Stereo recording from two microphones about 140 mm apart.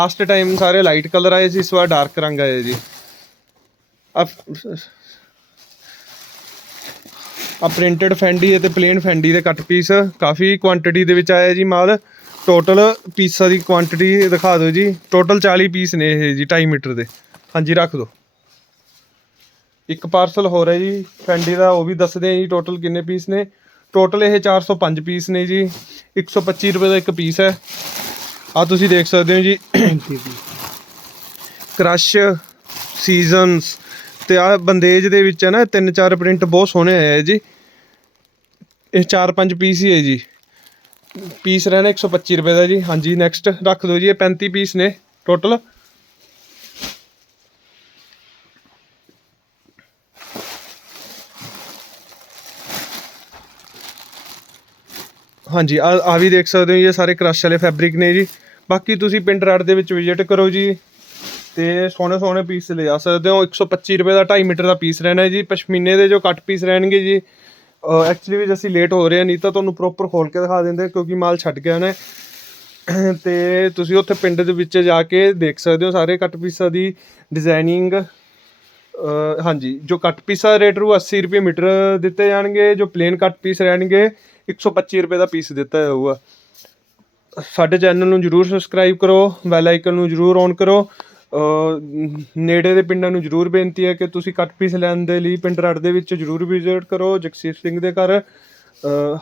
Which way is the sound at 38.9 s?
35° right (ahead or behind).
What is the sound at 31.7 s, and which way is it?
Speech, 30° right (ahead or behind).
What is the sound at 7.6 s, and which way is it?
Speech, 40° right (ahead or behind).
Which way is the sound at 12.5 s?
30° right (ahead or behind).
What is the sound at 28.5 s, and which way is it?
Speech, 30° right (ahead or behind).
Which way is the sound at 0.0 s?
20° right (ahead or behind).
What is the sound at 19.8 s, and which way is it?
Speech, 10° right (ahead or behind).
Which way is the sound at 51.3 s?
20° right (ahead or behind).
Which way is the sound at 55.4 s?
35° right (ahead or behind).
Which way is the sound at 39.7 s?
50° right (ahead or behind).